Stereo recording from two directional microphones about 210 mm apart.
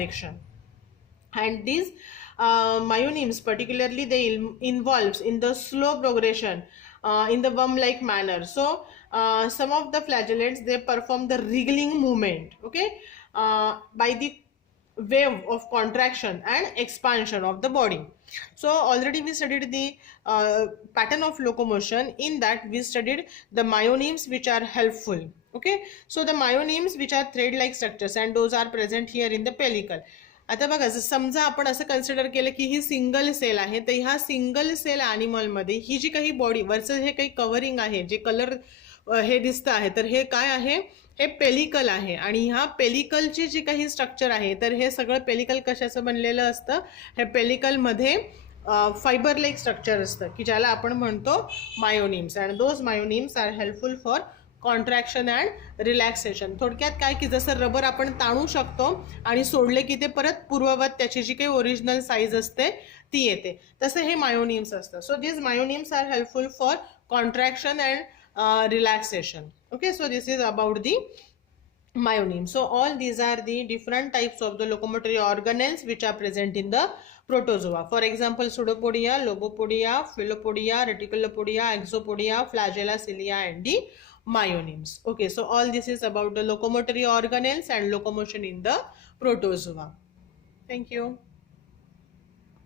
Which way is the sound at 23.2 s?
40° left (ahead or behind).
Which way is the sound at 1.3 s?
35° left (ahead or behind).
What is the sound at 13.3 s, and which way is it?
A woman's voice, 35° left (ahead or behind).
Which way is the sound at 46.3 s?
50° left (ahead or behind).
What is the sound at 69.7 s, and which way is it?
Speech, 40° left (ahead or behind).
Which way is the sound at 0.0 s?
35° left (ahead or behind).